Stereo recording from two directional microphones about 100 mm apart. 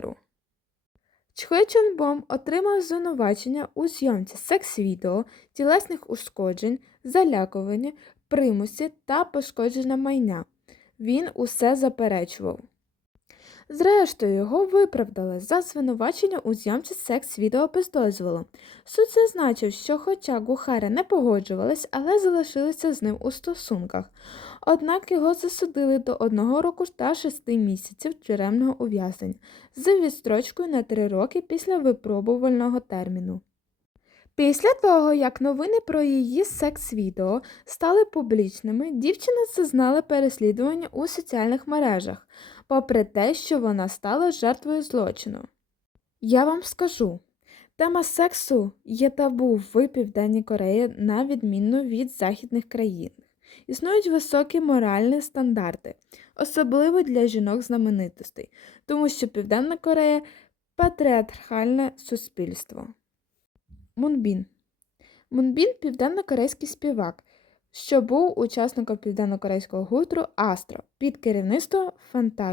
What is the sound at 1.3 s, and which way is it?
Speech, 45° left (ahead or behind).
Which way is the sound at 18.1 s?
70° left (ahead or behind).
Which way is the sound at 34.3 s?
35° left (ahead or behind).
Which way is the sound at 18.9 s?
60° left (ahead or behind).